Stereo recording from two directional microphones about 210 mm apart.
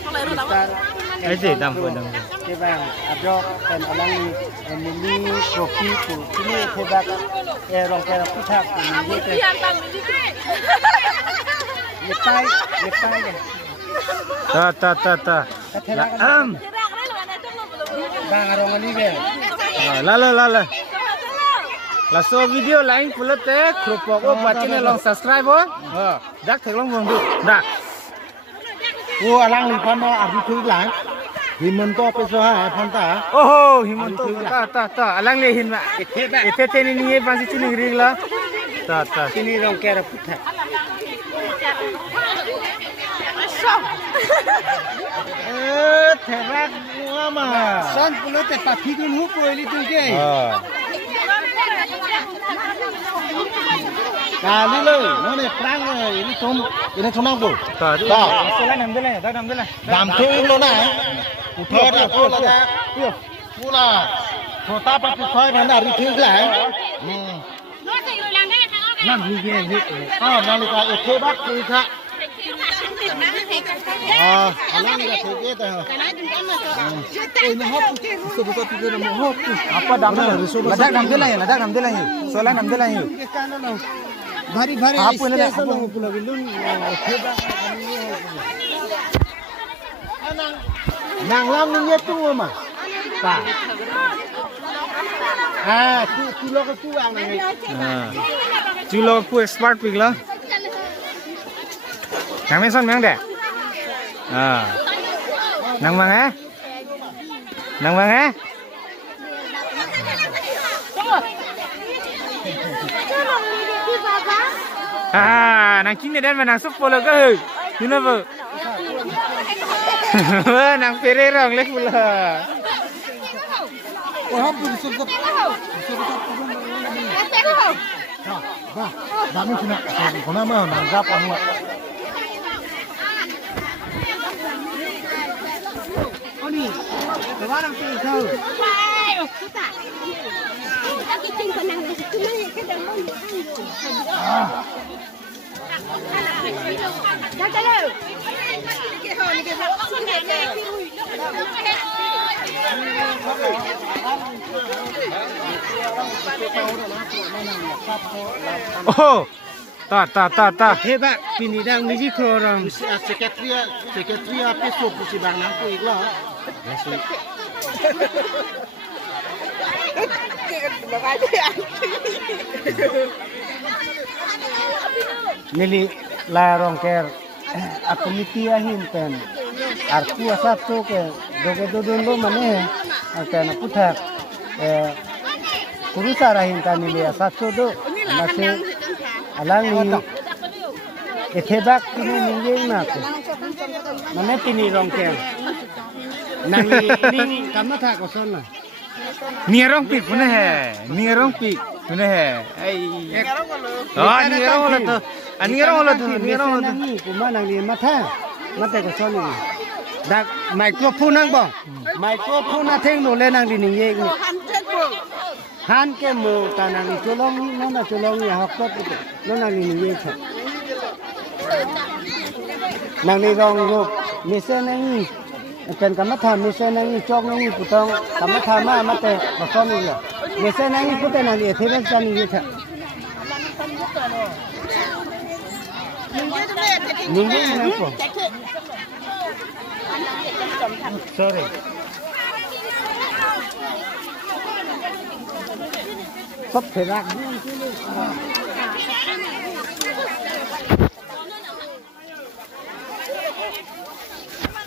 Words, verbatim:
Ấy gì tầm vừa đồng cái vàng áp dụng tên ở lăng mình đi kopi của cái này thế bác em rong cái phụ thạc như thế nhiệt tay nhiệt tay này ta ta ta ta là am bang rong anh đi về la la la la là so video lain pula teh kerupuk oh baca ni long subscribe oh dak thek long vòng được dak ô alang li phan no abi thui lang himanto pe so ha phan ta oh himanto ta ta ta alang le hin ma ite te ni ni bang si ni ring la ta ta sini rong kera putha eh therak lama san pula te pathi kun hu poili tu ke à đi lên nó này prang này ini thom ini thom nào ta ta sila nam dele ta nam dele nam thuê nó này uthar là thôi là phu là thota pa phai mà nari thuê lại nam gì gì gì à nam là cái thuê bắt thuê thà à nam là thuê cái ta ôi nó hấp số số tiền nó hấp apa dam ladak nam dele ladak nam dele sola nam dele भारी भारी आप ने आप लोग पुला बिंदु खेदा nang lam ni tu mà ta à tu tu lo cái tu ang này à tu lo ku expert pig la nang men son mang de à nang mang á nang mang á à nàng chín này đen mà nàng súp polo cơ hừ như nó vợ nàng pere rong lek pula oh pun súp súp ba ba mình chuna còn nào mà nàng rap ăn ngoại oni cái ba nàng pere thơ à oh ta ta ta ta hebat pinidang ni jikro orang sekretariat sekretariat pesok si bang nang ko igla nili la rongker akomiti ahin pen artu satu ke doge dodolo mane akan puthak eh kurusa rahin ta nili satu do mase alang ni ethebak tini ningjeng na ko mane tini rongker nang ni kamna tha ko son na nierong pik pune he nierong pik pune he ai oh nierong la to nierong la to nierong la to kuma nang ni matha mate ko son ni dak microphone nang bong microphone na theng no le nang di ning ye ni han ke mo ta nang ni cholong no na cholong ya hok ko no nang ni ning ye cha nang ni rong ro mi se nang niเป็นกรรมฐานไม่ใช่นั่งจอกนั่งผู้ต้องกรรมฐานมามาแต่มาซ้อมนี่แหละไม่ใช่นั่งผู้แต่นั่งเอเทเวนจันนี่แท้นิ่งๆนั่งก่อน sorry sắp thể ra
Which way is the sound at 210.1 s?
45° right (ahead or behind).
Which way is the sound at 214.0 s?
15° left (ahead or behind).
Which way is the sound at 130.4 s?
25° left (ahead or behind).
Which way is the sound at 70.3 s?
5° left (ahead or behind).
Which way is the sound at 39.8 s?
45° left (ahead or behind).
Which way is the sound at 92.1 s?
10° right (ahead or behind).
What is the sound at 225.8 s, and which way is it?
Speech, 15° right (ahead or behind).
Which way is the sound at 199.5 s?
Centre (ahead or behind).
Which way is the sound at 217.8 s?
40° right (ahead or behind).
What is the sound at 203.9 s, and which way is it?
A man's voice, centre (ahead or behind).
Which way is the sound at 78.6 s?
35° right (ahead or behind).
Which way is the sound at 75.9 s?
50° left (ahead or behind).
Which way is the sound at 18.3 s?
45° left (ahead or behind).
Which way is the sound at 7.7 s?
35° left (ahead or behind).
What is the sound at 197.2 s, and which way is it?
Speech, 40° right (ahead or behind).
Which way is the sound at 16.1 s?
20° right (ahead or behind).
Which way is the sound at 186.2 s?
Centre (ahead or behind).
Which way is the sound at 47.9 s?
50° left (ahead or behind).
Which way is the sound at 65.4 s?
50° left (ahead or behind).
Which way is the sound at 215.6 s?
45° right (ahead or behind).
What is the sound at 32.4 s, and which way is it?
A man's voice, 10° right (ahead or behind).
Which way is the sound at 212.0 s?
25° right (ahead or behind).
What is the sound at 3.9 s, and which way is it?
Speech, 50° left (ahead or behind).